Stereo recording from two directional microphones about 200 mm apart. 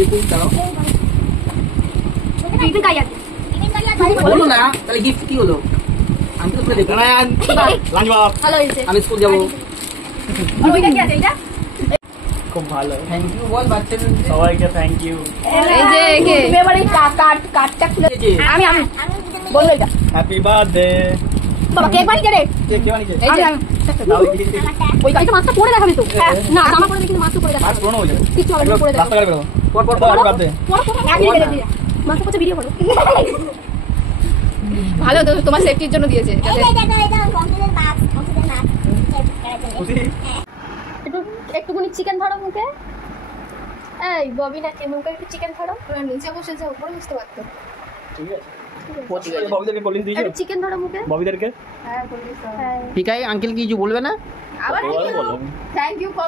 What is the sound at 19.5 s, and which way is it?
A woman's voice, 15° left (ahead or behind).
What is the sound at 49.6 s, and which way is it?
A man's voice, 30° right (ahead or behind).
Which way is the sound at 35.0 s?
Centre (ahead or behind).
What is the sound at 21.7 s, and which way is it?
A woman's voice, 5° left (ahead or behind).